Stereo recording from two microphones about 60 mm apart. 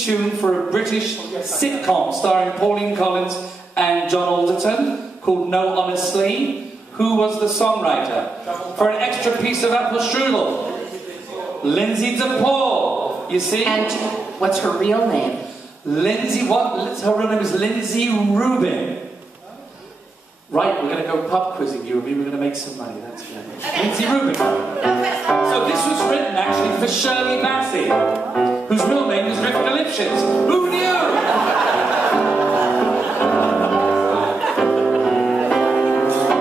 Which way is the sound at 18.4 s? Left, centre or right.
Centre.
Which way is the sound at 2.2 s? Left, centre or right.
Centre.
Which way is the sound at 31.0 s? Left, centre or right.
Centre.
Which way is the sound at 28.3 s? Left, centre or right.
Centre.